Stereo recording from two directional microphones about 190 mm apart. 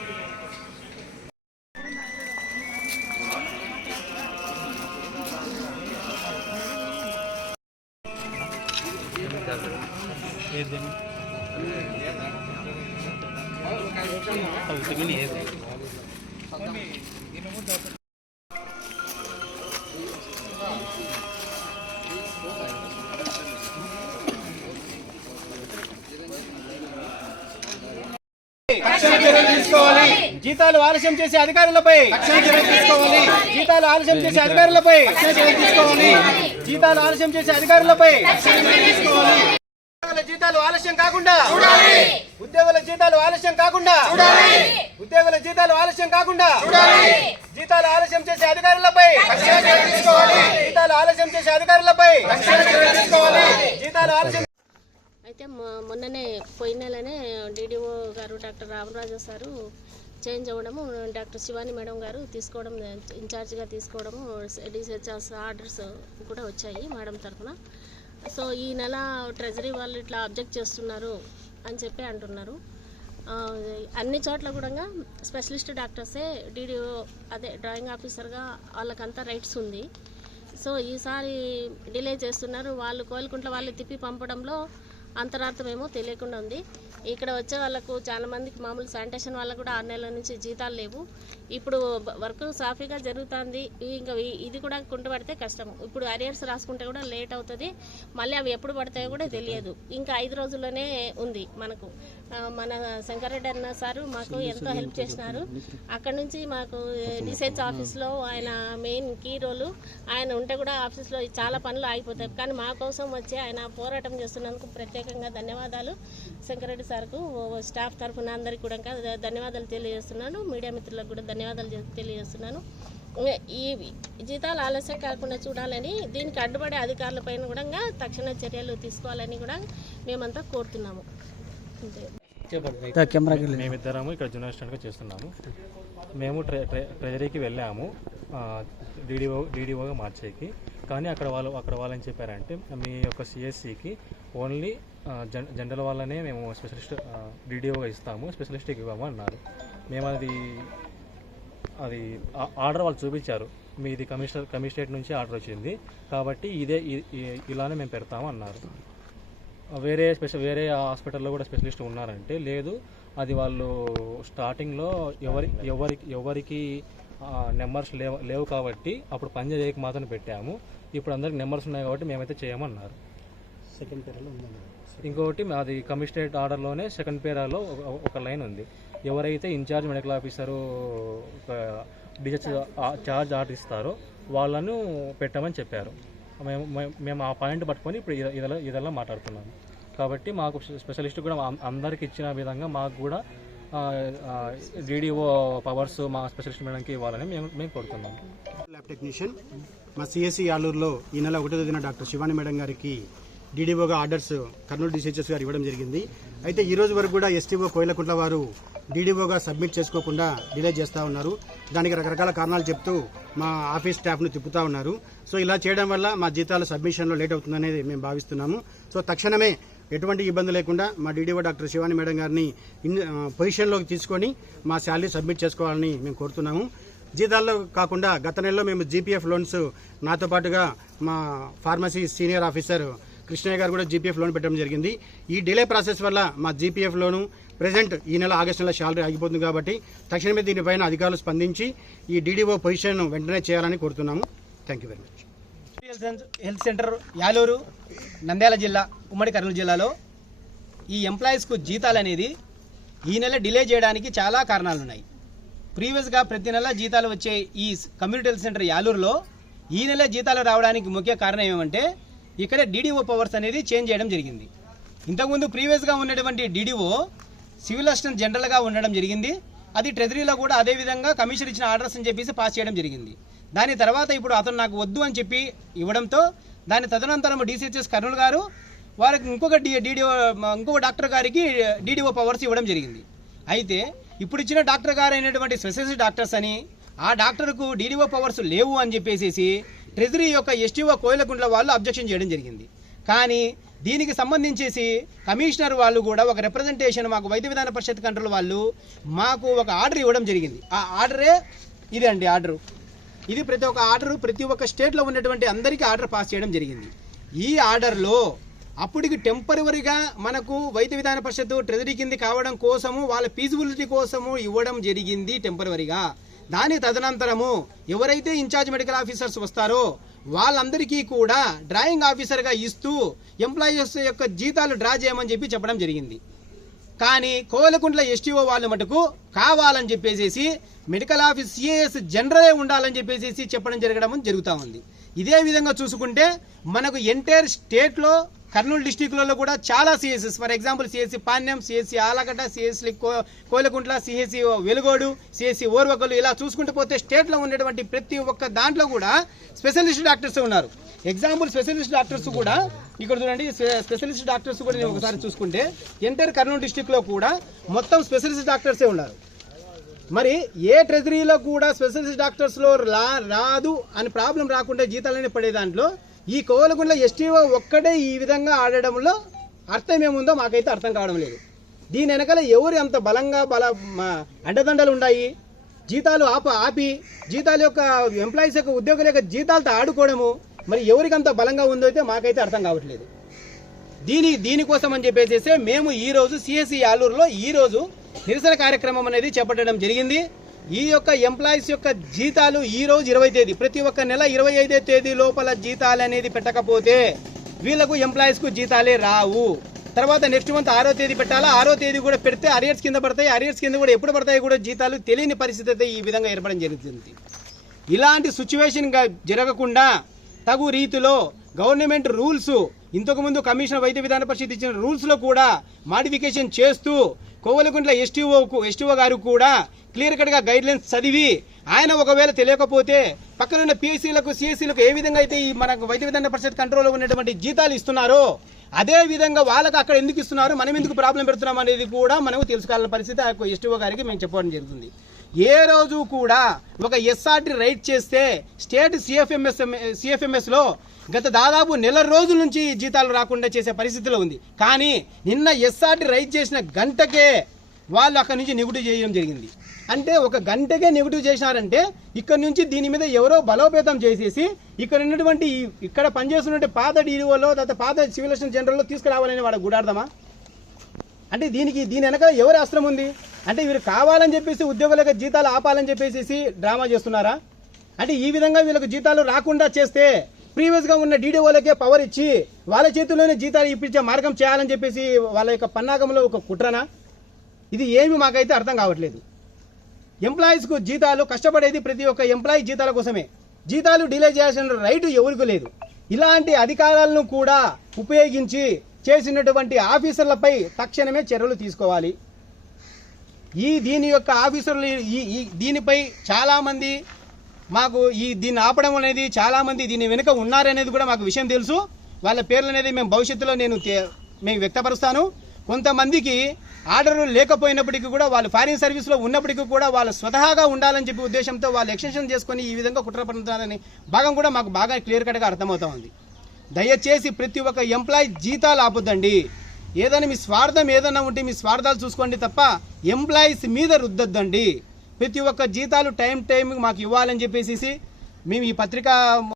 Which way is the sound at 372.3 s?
5° right (ahead or behind).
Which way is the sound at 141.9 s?
10° left (ahead or behind).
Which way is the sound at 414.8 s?
5° right (ahead or behind).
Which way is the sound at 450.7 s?
25° right (ahead or behind).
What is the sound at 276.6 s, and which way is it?
Speech, centre (ahead or behind).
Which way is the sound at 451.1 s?
Centre (ahead or behind).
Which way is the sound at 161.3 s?
10° left (ahead or behind).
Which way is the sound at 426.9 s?
30° right (ahead or behind).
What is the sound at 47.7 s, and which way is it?
A man's voice, 15° left (ahead or behind).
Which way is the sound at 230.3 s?
10° right (ahead or behind).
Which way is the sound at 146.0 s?
10° left (ahead or behind).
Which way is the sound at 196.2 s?
30° right (ahead or behind).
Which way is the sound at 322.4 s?
Centre (ahead or behind).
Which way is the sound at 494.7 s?
Centre (ahead or behind).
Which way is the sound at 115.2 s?
10° right (ahead or behind).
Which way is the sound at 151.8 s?
10° left (ahead or behind).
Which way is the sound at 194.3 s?
10° right (ahead or behind).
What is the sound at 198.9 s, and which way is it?
Speech, 15° right (ahead or behind).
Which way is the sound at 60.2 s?
5° right (ahead or behind).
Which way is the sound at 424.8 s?
10° left (ahead or behind).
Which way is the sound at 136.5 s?
10° left (ahead or behind).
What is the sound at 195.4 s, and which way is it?
A man's voice, 10° left (ahead or behind).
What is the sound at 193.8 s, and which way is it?
A man's voice, 10° left (ahead or behind).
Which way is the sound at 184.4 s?
10° left (ahead or behind).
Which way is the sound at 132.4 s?
60° left (ahead or behind).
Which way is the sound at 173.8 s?
50° left (ahead or behind).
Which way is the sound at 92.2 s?
5° right (ahead or behind).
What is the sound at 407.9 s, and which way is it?
Speech, centre (ahead or behind).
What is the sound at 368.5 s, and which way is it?
A man's voice, centre (ahead or behind).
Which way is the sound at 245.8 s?
Centre (ahead or behind).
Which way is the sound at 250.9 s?
Centre (ahead or behind).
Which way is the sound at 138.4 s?
10° left (ahead or behind).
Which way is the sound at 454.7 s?
Centre (ahead or behind).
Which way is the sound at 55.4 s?
Centre (ahead or behind).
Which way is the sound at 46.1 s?
10° left (ahead or behind).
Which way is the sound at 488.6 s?
Centre (ahead or behind).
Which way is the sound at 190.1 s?
5° left (ahead or behind).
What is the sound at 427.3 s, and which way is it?
A man's voice, 5° right (ahead or behind).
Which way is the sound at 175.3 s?
10° left (ahead or behind).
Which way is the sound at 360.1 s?
Centre (ahead or behind).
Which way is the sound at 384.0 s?
Centre (ahead or behind).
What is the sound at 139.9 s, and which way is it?
Speech, 10° left (ahead or behind).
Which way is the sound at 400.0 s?
Centre (ahead or behind).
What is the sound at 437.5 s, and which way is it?
Speech, centre (ahead or behind).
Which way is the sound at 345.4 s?
5° right (ahead or behind).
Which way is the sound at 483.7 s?
Centre (ahead or behind).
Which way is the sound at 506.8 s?
Centre (ahead or behind).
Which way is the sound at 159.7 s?
10° left (ahead or behind).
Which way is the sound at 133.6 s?
Centre (ahead or behind).